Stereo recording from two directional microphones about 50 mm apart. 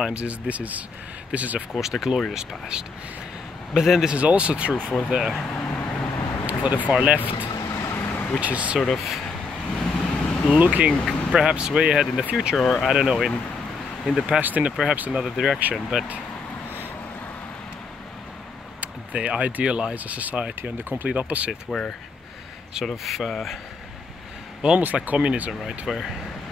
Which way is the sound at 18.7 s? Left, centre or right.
Right.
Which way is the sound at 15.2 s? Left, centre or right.
Centre.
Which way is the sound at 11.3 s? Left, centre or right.
Centre.